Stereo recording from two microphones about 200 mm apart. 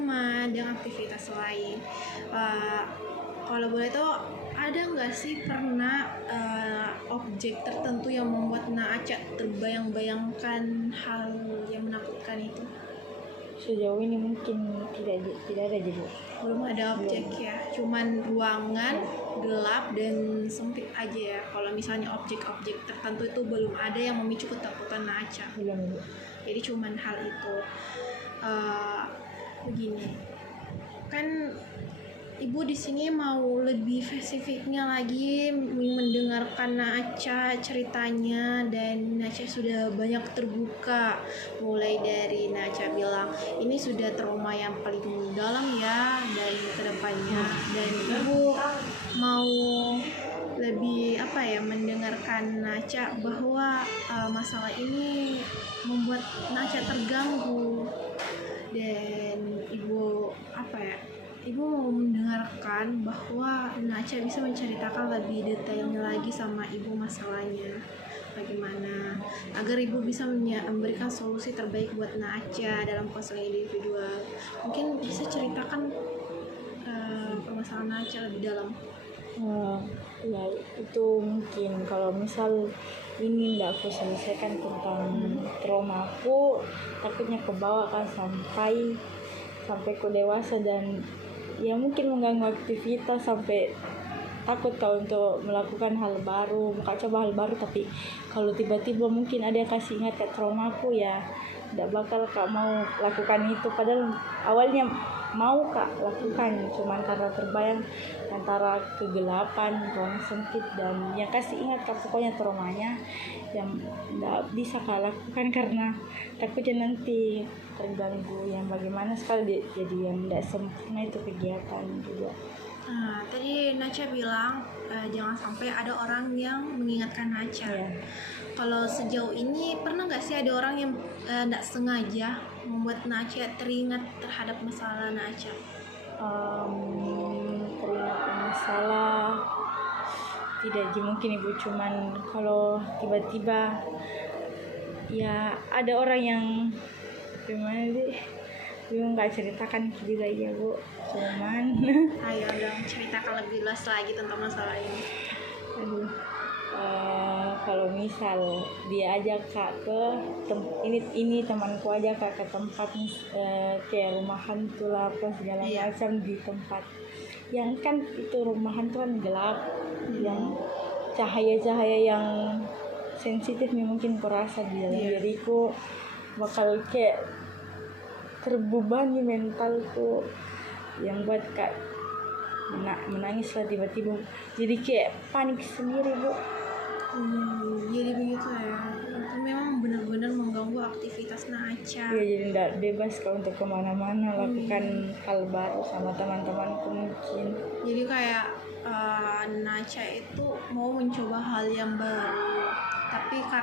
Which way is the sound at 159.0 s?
35° right (ahead or behind).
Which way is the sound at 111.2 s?
35° right (ahead or behind).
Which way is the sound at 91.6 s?
30° right (ahead or behind).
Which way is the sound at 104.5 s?
35° right (ahead or behind).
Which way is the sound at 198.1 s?
40° left (ahead or behind).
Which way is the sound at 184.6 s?
5° left (ahead or behind).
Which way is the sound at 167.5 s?
35° right (ahead or behind).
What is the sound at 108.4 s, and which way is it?
Speech, 25° right (ahead or behind).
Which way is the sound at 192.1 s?
35° right (ahead or behind).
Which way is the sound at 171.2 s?
30° right (ahead or behind).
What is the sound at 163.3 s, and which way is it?
Speech, 30° right (ahead or behind).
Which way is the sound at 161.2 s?
Centre (ahead or behind).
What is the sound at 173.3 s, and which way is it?
Speech, 35° right (ahead or behind).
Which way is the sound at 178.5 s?
30° right (ahead or behind).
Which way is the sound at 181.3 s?
40° right (ahead or behind).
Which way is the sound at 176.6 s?
30° right (ahead or behind).